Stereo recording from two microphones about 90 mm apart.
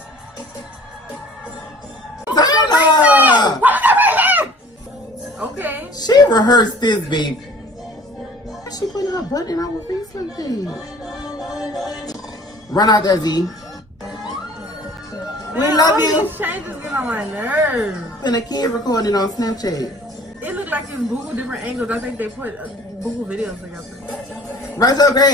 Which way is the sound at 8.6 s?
45° left (ahead or behind).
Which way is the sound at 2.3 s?
55° left (ahead or behind).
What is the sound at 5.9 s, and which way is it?
Speech, 50° left (ahead or behind).